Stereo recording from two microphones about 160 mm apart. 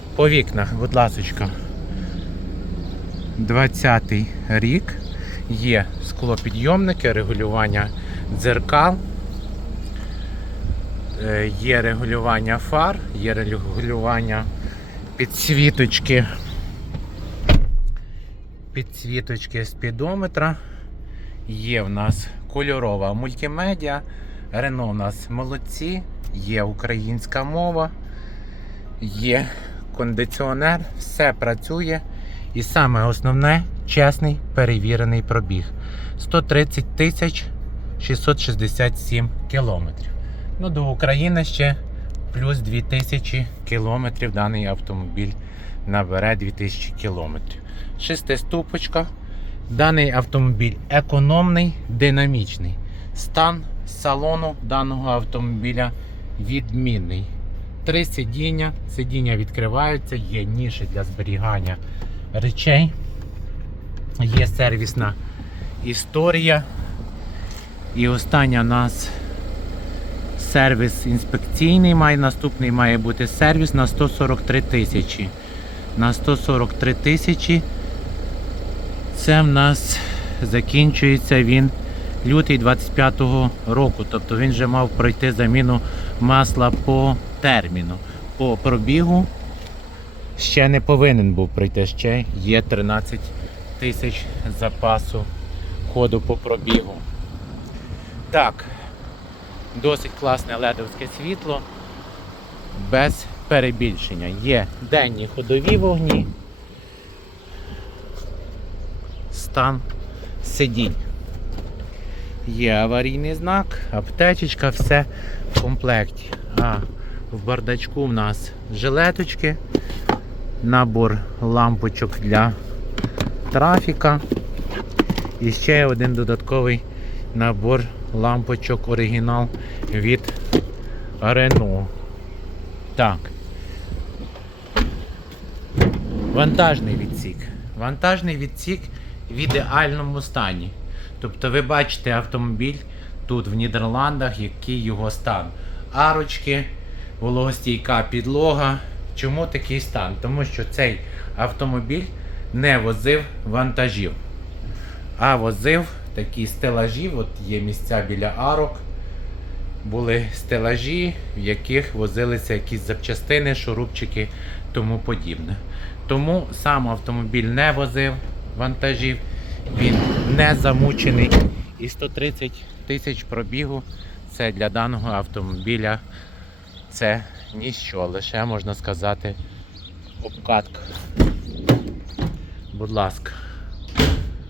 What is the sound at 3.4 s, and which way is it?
Speech, 15° right (ahead or behind).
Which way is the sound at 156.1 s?
10° left (ahead or behind).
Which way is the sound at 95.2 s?
20° right (ahead or behind).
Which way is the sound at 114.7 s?
15° right (ahead or behind).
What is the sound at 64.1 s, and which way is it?
Speech, 35° right (ahead or behind).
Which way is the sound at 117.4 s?
5° right (ahead or behind).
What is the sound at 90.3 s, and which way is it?
Speech, 80° right.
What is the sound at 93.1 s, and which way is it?
Speech, 5° right (ahead or behind).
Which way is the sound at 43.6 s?
10° right (ahead or behind).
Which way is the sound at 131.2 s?
5° right (ahead or behind).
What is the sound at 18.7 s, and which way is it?
Speech, 30° right (ahead or behind).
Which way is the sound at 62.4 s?
40° right (ahead or behind).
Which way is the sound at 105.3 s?
50° right (ahead or behind).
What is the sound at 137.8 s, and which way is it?
A man's voice, centre (ahead or behind).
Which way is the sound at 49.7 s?
30° right (ahead or behind).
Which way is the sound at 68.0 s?
5° right (ahead or behind).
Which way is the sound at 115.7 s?
30° right (ahead or behind).